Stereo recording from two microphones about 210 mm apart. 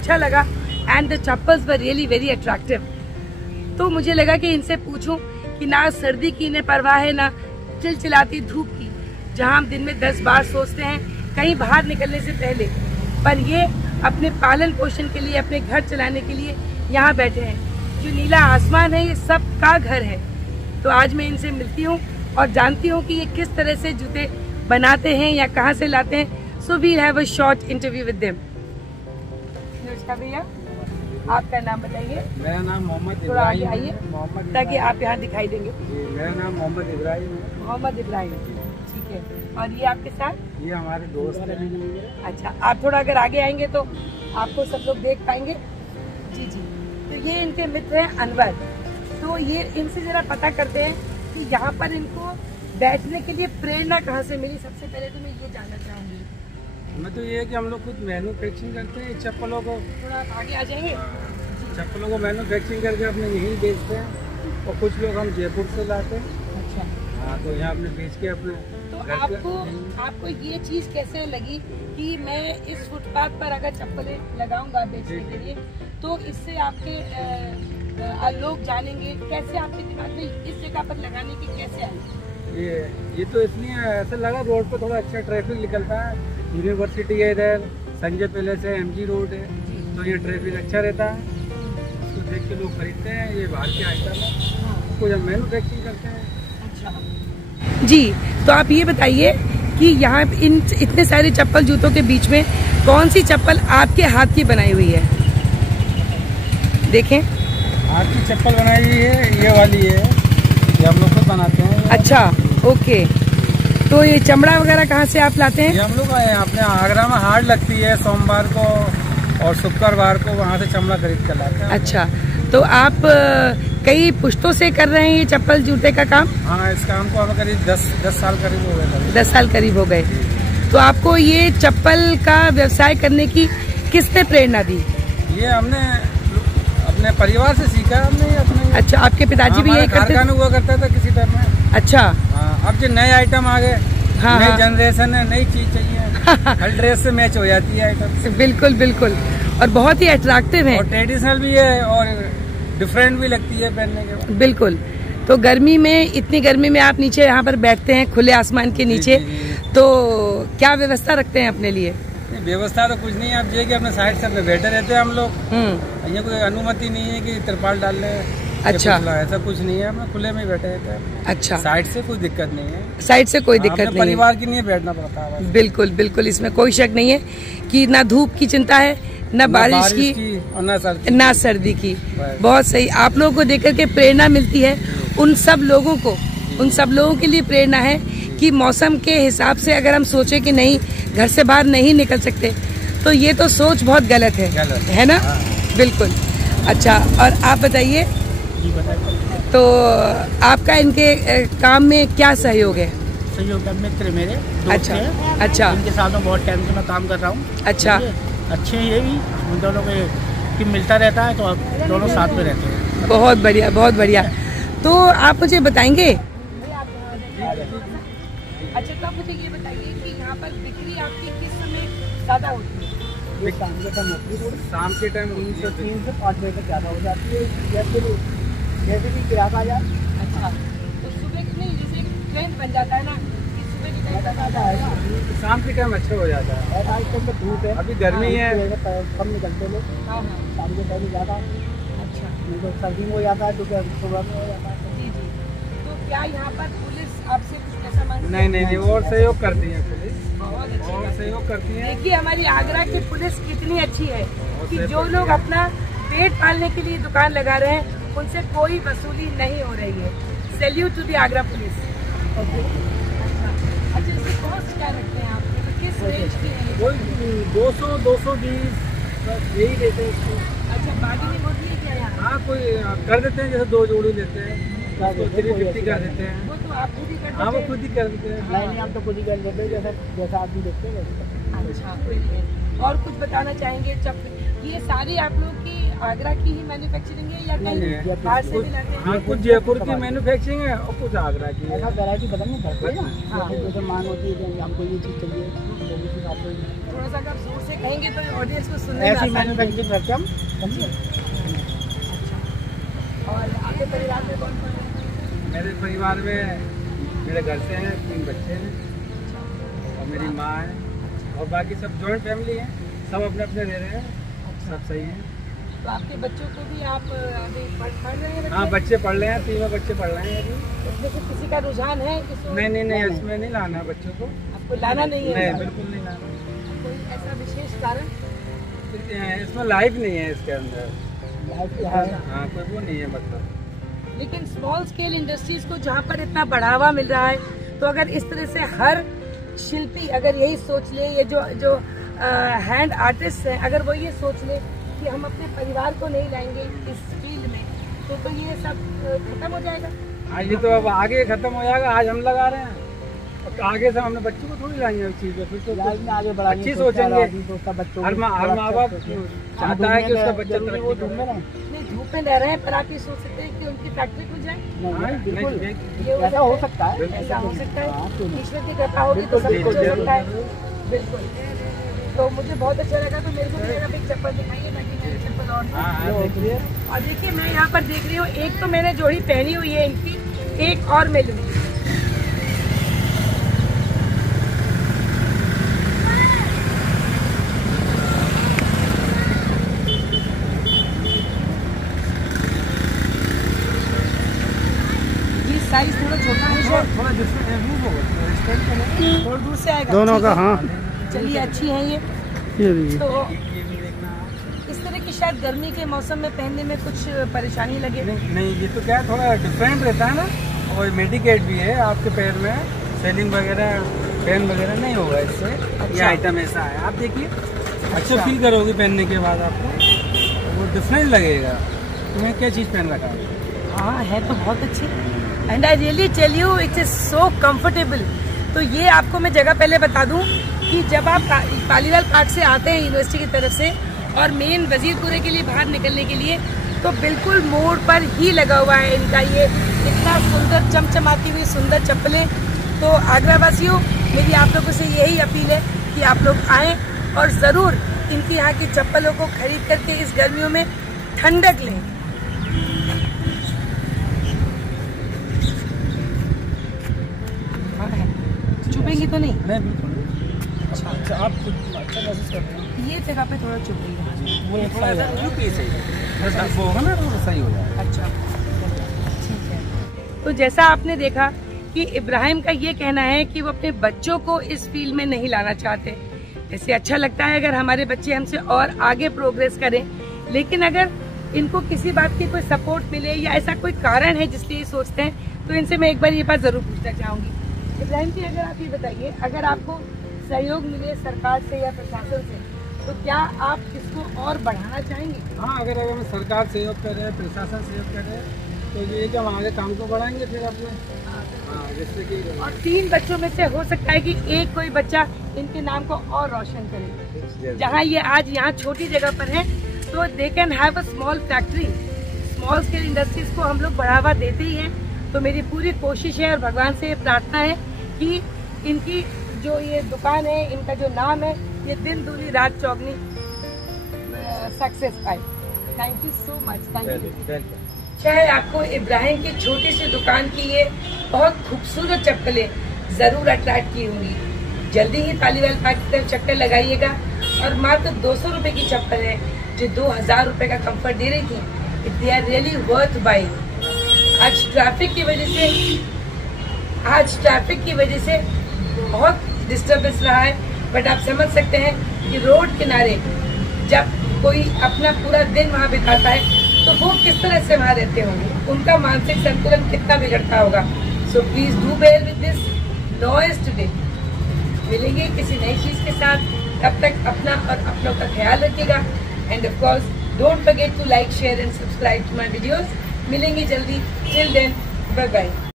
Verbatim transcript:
अच्छा लगा and the chappals were really very attractive. तो मुझे लगा कि इनसे पूछूं कि ना सर्दी की इन्हें परवाह है ना चिलचिलाती धूप की, जहां हम दिन में दस बार सोचते हैं कहीं बाहर निकलने से पहले, पर ये अपने पालन पोषण के लिए, अपने घर चलाने के लिए यहाँ बैठे हैं। जो नीला आसमान है ये सबका घर है। तो आज मैं इनसे मिलती हूँ और जानती हूँ कि ये किस तरह से जूते बनाते हैं या कहाँ से लाते हैं। So we'll have a short interview with them. नमस्कार भैया, आपका नाम बताइए। मेरा नाम मोहम्मद इब्राहिम है, ताकि आप यहाँ दिखाई देंगे। मेरा नाम मोहम्मद इब्राहिम है। मोहम्मद इब्राहिम, ठीक है। और ये आपके साथ? ये हमारे दोस्त हैं। अच्छा, आप थोड़ा अगर आगे आएंगे तो आपको सब लोग देख पाएंगे। जी जी, तो ये इनके मित्र हैं अनवर। तो ये इनसे जरा पता करते हैं कि यहाँ पर इनको बैठने के लिए प्रेरणा कहाँ से मिली। सबसे पहले तो मैं ये जानना चाहूँगी। मैं तो ये है कि हम लोग खुद मैन्युफैक्चरिंग करते हैं चप्पलों को। थोड़ा आप आगे आ जाएंगे। चप्पलों को मैन्युफैक्चरिंग करके अपने यहीं बेचते हैं और कुछ लोग हम जयपुर से लाते हैं। अच्छा, हाँ, तो यहाँ अपने बेच के अपने। तो आपको आपको ये चीज़ कैसे लगी कि मैं इस फुटपाथ पर अगर चप्पलें लगाऊंगा बेचने के लिए, तो इससे आपके आ, लोग जानेंगे? कैसे आपके दिमाग में इस जगह पर लगाने की कैसे आई? ये ये तो इसलिए ऐसा लगा, रोड पर थोड़ा अच्छा ट्रैफिक निकलता है। यूनिवर्सिटी है इधर, संजय पैलेस है, एमजी रोड है, तो ये ट्रैफिक अच्छा रहता है। उसको देख के लोग खरीदते हैं। ये बाहर के आइटम है, उसको जब मैन्युफैक्चरिंग करते हैं। अच्छा जी, तो आप ये बताइए कि यहाँ इन इतने सारे चप्पल जूतों के बीच में कौन सी चप्पल आपके हाथ की बनाई हुई है? देखें, हाथ की चप्पल बनाई हुई है, ये वाली है, ये हम लोग खुद बनाते हैं। अच्छा, ओके। तो ये चमड़ा वगैरह कहाँ से आप लाते हैं? ये हम लोग अपने आगरा में हाट लगती है सोमवार को और शुक्रवार को, वहाँ से चमड़ा खरीद कर लाते हैं। अच्छा, तो आप कई पुश्तों से कर रहे हैं ये चप्पल जूते का काम? हाँ, इस काम को हमें करीब दस दस साल करीब हो गए। दस साल करीब हो गए। तो आपको ये चप्पल का व्यवसाय करने की किसने प्रेरणा दी? ये हमने अपने परिवार से सीखा हमने अपने। अच्छा, आपके पिताजी भी यही करते थे? हुआ करता था किसी टाइम में। अच्छा, अब जो नए आइटम आ गए, हाँ, नई जनरेशन है, नई चीज चाहिए, हर ड्रेस से मैच हो जाती है आइटम। बिल्कुल बिल्कुल, और बहुत ही अट्रैक्टिव है और ट्रेडिशनल भी है और डिफरेंट भी लगती है पहनने के बाद। बिल्कुल। तो गर्मी में, इतनी गर्मी में आप नीचे यहाँ पर बैठते हैं खुले आसमान के नीचे, जी, जी, जी। तो क्या व्यवस्था रखते हैं अपने लिए? व्यवस्था तो कुछ नहीं है, आप ये कि अपने साइड से अपने बैठे रहते हैं हम लोग। ये कोई अनुमति नहीं है कि तिरपाल डाल ले। अच्छा, ऐसा कुछ नहीं है, हम खुले में बैठे रहते हैं। अच्छा, साइड से कोई दिक्कत नहीं है। साइड से कोई दिक्कत नहीं है, परिवार की नहीं बैठना पड़ता है। बिल्कुल बिल्कुल, इसमें कोई शक नहीं है कि ना धूप की चिंता है, ना बारिश, बारिश की, की और ना सर्दी ना सर्दी की। बहुत सही। आप लोगों को देख करके प्रेरणा मिलती है। उन सब लोगों को, उन सब लोगों के लिए प्रेरणा है कि मौसम के हिसाब से अगर हम सोचे कि नहीं घर से बाहर नहीं निकल सकते, तो ये तो सोच बहुत गलत है, गलत है ना? बिल्कुल। अच्छा, और आप बताइए, तो आपका इनके काम में क्या सहयोग है? सहयोग मित्र मेरे दोस्त। अच्छा है। अच्छा, इनके साथ में बहुत टाइम से मैं काम कर रहा हूँ। अच्छा, अच्छे ये भी उन दोनों के मिलता रहता है, तो दोनों साथ में रहते हैं। बहुत बढ़िया, बहुत बढ़िया। तो आप मुझे बताएंगे? अच्छा, तो आप मुझे ये बताइए कि यहाँ पर बिक्री आपकी किस समय ज्यादा होती है? शाम के टाइम होती है, शाम के टाइम तीन से तीन से पाँच बजे तक ज्यादा हो जाती है, जैसे जैसे भी ग्राहक आ जाए। अच्छा, तो सुबह की नहीं, जैसे ट्रेंड बन जाता है ना कि सुबह की टाइम आता है, शाम के टाइम अच्छा हो जाता है। आज टाइम तो धूप है, अभी गर्मी है, कम निकलते लोग। हाँ हाँ, शाम के टाइम ज्यादा। अच्छा, सर्दी में हो जाता है, दोपहर सुबह में हो जाता है। जी जी। तो क्या यहाँ पर पुलिस आपसे कुछ ऐसा मांगती है? नहीं नहीं नहीं, और सहयोग करती है पुलिस, बहुत अच्छी और सहयोग करती है। देखिए हमारी आगरा की पुलिस कितनी अच्छी है कि जो लोग अपना पेट पालने के लिए दुकान लगा रहे हैं उनसे कोई वसूली नहीं हो रही है। Salute to the Agra police. अच्छा, इसमें कॉस्ट क्या रखते हैं आप? किस रेंज की है? दो सौ दो सौ बीस यही देते हैं इसको। अच्छा, बार्गेनिंग होती है क्या यहाँ? हाँ, कोई कर देते हैं, जैसे दो जोड़ी लेते हैं तो थ्री फिफ्टी कर देते हैं। वो तो आप खुद ही करते हैं? हाँ, वो खुद ही कर देते हैं। नहीं नहीं, आप तो खुद ही कर लेते हैं, जैसा जैसा आप भी देखते हैं। अच्छा, और कुछ बताना चाहेंगे? ये सारी आप लोग की आगरा की ही मैन्युफैक्चरिंग है या कहीं बाहर से भी लाते हैं? हाँ, कुछ जयपुर की मैन्युफैक्चरिंग है और कुछ आगरा की है। ऐसा वैरायटी बदलनी पड़ती है ना, जैसे मांग होती है कि हमको ये चीज़ चाहिए, थोड़ा सा उसे कहेंगे तो ऑडियंस को सुनने ऐसी मैन्युफैक्चरिंग करते हम। और आपके परिवार में कौन कौन है? मेरे परिवार में मेरे घर से हैं, तीन बच्चे हैं और मेरी माँ है और बाकी सब जॉइंट फैमिली है, सब अपने अपने रह रहे हैं। सब सही है। तो आपके बच्चों को भी आप अभी पढ़ रहे हैं? हाँ, बच्चे पढ़ रहे हैं, तीनों बच्चे पढ़ रहे हैं अभी। इसमें से किसी का रुझान है? नहीं नहीं नहीं, इसमें नहीं लाना बच्चों को। आपको लाना नहीं है? नहीं, बिल्कुल नहीं लाना। कोई ऐसा विशेष कारण? इसमें लाइफ नहीं है इसके अंदर। लाइफ हाँ, कोई वो नहीं है मतलब। लेकिन स्मॉल स्केल इंडस्ट्रीज को जहाँ पर इतना बढ़ावा मिल रहा है, तो अगर इस तरह से हर शिल्पी अगर यही सोच ले, ये जो जो हैंड आर्टिस्ट हैं, अगर वो ये सोच ले कि हम अपने परिवार को नहीं लाएंगे इस फील्ड में, तो तो ये सब खत्म हो जाएगा। हाँ, ये तो अब आगे खत्म हो जाएगा। आज हम लगा रहे हैं, तो आगे से हमने बच्चों को थोड़ी लाएंगे उस चीज़ में, फिर तो आगे बढ़ाएंगे, अच्छी सोचेंगे। हर माँ हर माँ बाप चाहता है कि उसका बच्चा तरक्की करे। नहीं, धूप में रह रहे हैं, पर आप ये सोच सकते हैं कि उनकी फैक्ट्री खुल जाए। बिल्कुल, ऐसा हो सकता है, ऐसा हो सकता है। ईश्वर की कृपा होगी तो सब कुछ हो सकता है। बिल्कुल। तो मुझे बहुत अच्छा लगा। तो मेरे को मेरा भी चप्पल दिखाइए ताकि मेरे चप्पल और देखिए। और देखिए, मैं यहाँ पर देख रही हूँ, एक तो मैंने जोड़ी पहनी हुई है इनकी, एक और मैं लूँगी। ये साइज थोड़ा छोटा है, थोड़ा थोड़ा दूर से आएगा दोनों का। हाँ, चलिए, अच्छी है ये। तो इस तरह की शायद गर्मी के मौसम में पहनने में कुछ परेशानी लगे? नहीं, नहीं, ये तो क्या है, थोड़ा डिफरेंट रहता है ना, और मेडिकेट भी है आपके पैर में, सेलिंग वगैरह पेन वगैरह नहीं होगा इससे। अच्छा। ये आइटम ऐसा है, आप देखिए। अच्छा, अच्छा फील करोगे पहनने के बाद, आपको वो डिफरेंट लगेगा। तुम्हें क्या चीज़ पहन रखा है? हाँ, है तो बहुत अच्छी। And I really tell you it is so comfortable. तो ये आपको मैं जगह पहले बता दूं कि जब आप पालीवाल पार्क से आते हैं यूनिवर्सिटी की तरफ से और मेन वजीरपुरे के लिए बाहर निकलने के लिए, तो बिल्कुल मोड़ पर ही लगा हुआ है इनका ये इतना सुंदर चमचमाती हुई सुंदर चप्पलें। तो आगरा वासियों, मेरी आप लोगों से यही अपील है कि आप लोग आएँ और ज़रूर इनकी यहाँ की चप्पलों को खरीद करके इस गर्मियों में ठंडक लें। चुभेंगी तो नहीं? नहीं, बिल्कुल। अच्छा, अच्छा, आप कुछ अच्छा महसूस करते हैं? ये जगह पे थोड़ा चुभेंगे, वो थोड़ा सा पीस है, बस वो होगा ना तो सही हो जाएगा। अच्छा, ठीक है। तो जैसा आपने देखा कि इब्राहिम का ये कहना है कि वो अपने बच्चों को इस फील्ड में नहीं लाना चाहते। वैसे अच्छा लगता है अगर हमारे बच्चे हमसे और आगे प्रोग्रेस करें, लेकिन अगर इनको किसी बात की कोई सपोर्ट मिले या ऐसा कोई कारण है जिसलिए सोचते हैं, तो इनसे मैं एक बार ये बात जरूर पूछना चाहूँगी। इब्राहिम जी, अगर आप ये बताइए, अगर आपको सहयोग मिले सरकार से या प्रशासन से, तो क्या आप इसको और बढ़ाना चाहेंगे? हाँ, अगर अगर हमें सरकार सहयोग कर रहे हैं, प्रशासन सहयोग कर रहे हैं, तो ये कि हम आगे काम को बढ़ाएंगे फिर अपने। हाँ, जैसे कि और तीन बच्चों में से हो सकता है कि एक कोई बच्चा इनके नाम को और रोशन करे। जहाँ ये आज यहाँ छोटी जगह पर है, तो they can have a small factory. Small scale industries को हम लोग बढ़ावा देते ही हैं। तो मेरी पूरी कोशिश है और भगवान से ये प्रार्थना है कि इनकी जो ये दुकान है, इनका जो नाम है, ये दिन दूनी रात चौगनी सक्सेस पाए। Thank you so much. Thank you. चाहे आपको इब्राहिम की छोटी सी दुकान की ये बहुत खूबसूरत चप्पलें जरूर अट्रैक्ट की होंगी, जल्दी ही पालीवाल पार्क की तरफ चक्कर लगाइएगा। और मात्र दो सौ रुपए की चप्पल है जो दो हजार रुपए का कंफर्ट दे रही थी। They are really worth buying. आज ट्रैफिक की वजह से आज ट्रैफिक की वजह से बहुत डिस्टर्बेंस रहा है, बट आप समझ सकते हैं कि रोड किनारे जब कोई अपना पूरा दिन वहाँ बिताता है तो वो किस तरह से वहाँ रहते होंगे, उनका मानसिक संतुलन कितना बिगड़ता होगा। So please do bear with this noise today. मिलेंगे किसी नई चीज के साथ, तब तक अपना और अपनों का ख्याल रखिएगा। End of course don't forget to like, share and subscribe to my videos. मिलेंगे जल्दी। Till then, bye bye.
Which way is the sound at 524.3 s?
10° right (ahead or behind).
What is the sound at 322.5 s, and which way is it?
Speech, 5° left (ahead or behind).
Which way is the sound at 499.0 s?
20° left (ahead or behind).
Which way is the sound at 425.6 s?
5° left (ahead or behind).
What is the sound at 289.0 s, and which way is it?
Speech, centre (ahead or behind).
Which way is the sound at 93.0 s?
5° right (ahead or behind).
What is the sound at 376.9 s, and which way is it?
Speech, 10° right (ahead or behind).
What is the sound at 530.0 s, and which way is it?
Speech, 5° left (ahead or behind).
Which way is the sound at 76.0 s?
25° right (ahead or behind).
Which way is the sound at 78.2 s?
20° right (ahead or behind).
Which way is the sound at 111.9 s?
5° left (ahead or behind).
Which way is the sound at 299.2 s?
15° left (ahead or behind).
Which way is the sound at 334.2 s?
20° right (ahead or behind).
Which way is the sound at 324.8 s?
20° right (ahead or behind).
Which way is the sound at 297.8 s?
20° right (ahead or behind).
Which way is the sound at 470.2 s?
5° right (ahead or behind).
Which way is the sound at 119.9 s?
5° left (ahead or behind).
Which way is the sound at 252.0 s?
20° right (ahead or behind).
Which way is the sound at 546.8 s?
5° left (ahead or behind).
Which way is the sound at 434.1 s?
40° right (ahead or behind).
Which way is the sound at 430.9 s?
5° right (ahead or behind).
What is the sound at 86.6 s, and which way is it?
Speech, 5° right (ahead or behind).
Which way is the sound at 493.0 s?
10° right (ahead or behind).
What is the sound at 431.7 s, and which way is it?
Speech, 20° right (ahead or behind).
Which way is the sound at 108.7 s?
55° left (ahead or behind).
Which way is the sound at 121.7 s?
Centre (ahead or behind).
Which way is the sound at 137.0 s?
Centre (ahead or behind).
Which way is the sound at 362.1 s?
15° right (ahead or behind).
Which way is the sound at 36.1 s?
15° left (ahead or behind).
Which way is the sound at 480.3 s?
5° right (ahead or behind).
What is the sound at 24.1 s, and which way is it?
Speech, centre (ahead or behind).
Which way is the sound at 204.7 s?
Centre (ahead or behind).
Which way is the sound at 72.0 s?
25° right (ahead or behind).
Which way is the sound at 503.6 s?
5° right (ahead or behind).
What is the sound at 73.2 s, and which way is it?
Speech, 25° right (ahead or behind).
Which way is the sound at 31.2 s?
10° right (ahead or behind).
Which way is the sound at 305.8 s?
5° left (ahead or behind).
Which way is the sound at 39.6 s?
10° right (ahead or behind).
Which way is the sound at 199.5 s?
Centre (ahead or behind).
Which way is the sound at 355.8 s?
15° left (ahead or behind).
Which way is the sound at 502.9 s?
10° right (ahead or behind).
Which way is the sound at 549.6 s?
5° left (ahead or behind).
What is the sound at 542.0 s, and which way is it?
Speech, 5° left (ahead or behind).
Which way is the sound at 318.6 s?
5° left (ahead or behind).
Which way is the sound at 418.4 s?
30° right (ahead or behind).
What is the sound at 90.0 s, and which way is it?
Speech, 5° right (ahead or behind).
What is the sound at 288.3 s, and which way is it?
Speech, 15° right (ahead or behind).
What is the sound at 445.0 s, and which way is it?
Speech, 15° left (ahead or behind).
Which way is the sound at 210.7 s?
Centre (ahead or behind).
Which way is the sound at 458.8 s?
5° left (ahead or behind).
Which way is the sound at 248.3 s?
Centre (ahead or behind).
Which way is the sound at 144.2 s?
5° left (ahead or behind).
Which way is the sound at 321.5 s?
20° right (ahead or behind).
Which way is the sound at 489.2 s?
5° right (ahead or behind).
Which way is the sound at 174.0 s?
10° left (ahead or behind).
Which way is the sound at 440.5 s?
15° left (ahead or behind).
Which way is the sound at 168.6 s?
5° left (ahead or behind).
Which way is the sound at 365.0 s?
5° left (ahead or behind).